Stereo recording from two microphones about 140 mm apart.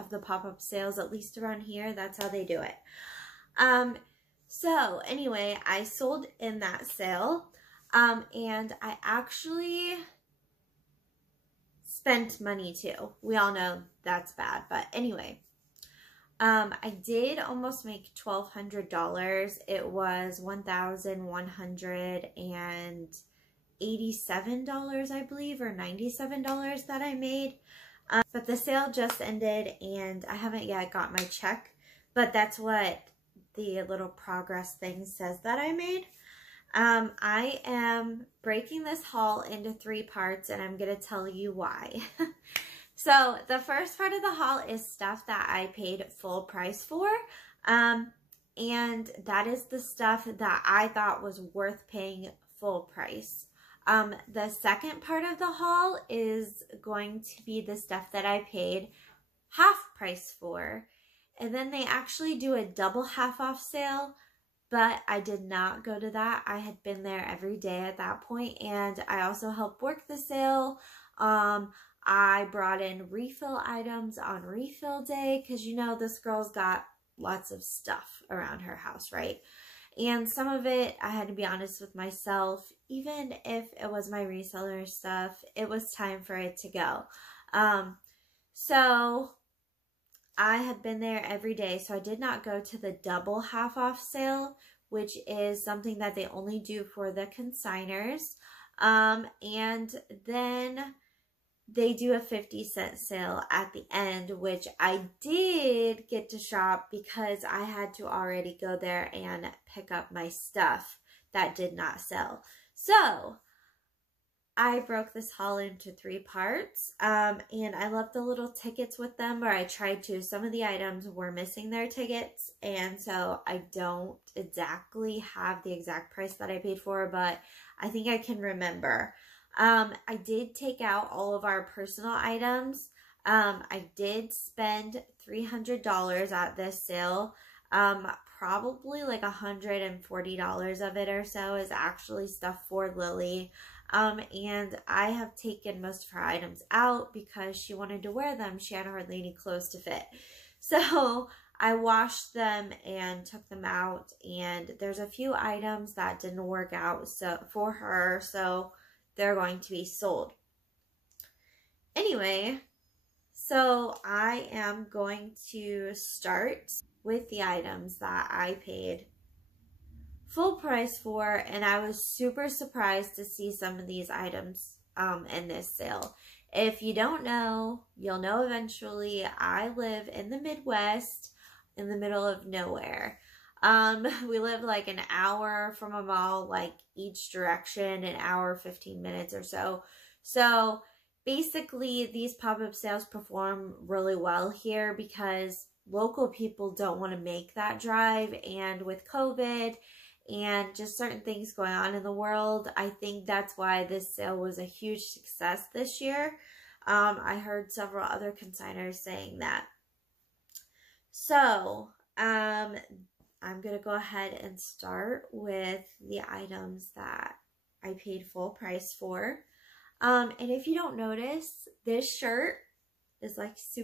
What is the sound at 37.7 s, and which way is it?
Speech, 15° right (ahead or behind).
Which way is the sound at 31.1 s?
5° right (ahead or behind).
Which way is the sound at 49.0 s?
10° right (ahead or behind).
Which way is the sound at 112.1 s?
10° right (ahead or behind).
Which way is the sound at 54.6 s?
5° right (ahead or behind).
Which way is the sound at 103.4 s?
Centre (ahead or behind).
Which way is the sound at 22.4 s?
10° right (ahead or behind).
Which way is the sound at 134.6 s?
20° right (ahead or behind).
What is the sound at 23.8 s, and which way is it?
A woman's voice, 10° right (ahead or behind).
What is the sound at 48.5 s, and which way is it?
Speech, 10° right (ahead or behind).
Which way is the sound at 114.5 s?
15° right (ahead or behind).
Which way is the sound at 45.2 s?
10° right (ahead or behind).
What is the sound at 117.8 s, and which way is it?
Speech, 20° right (ahead or behind).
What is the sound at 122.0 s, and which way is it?
A woman's voice, centre (ahead or behind).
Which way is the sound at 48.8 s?
Centre (ahead or behind).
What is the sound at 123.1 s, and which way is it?
A woman's voice, 15° right (ahead or behind).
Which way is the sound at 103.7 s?
10° right (ahead or behind).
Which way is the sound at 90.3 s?
10° right (ahead or behind).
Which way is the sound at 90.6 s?
Centre (ahead or behind).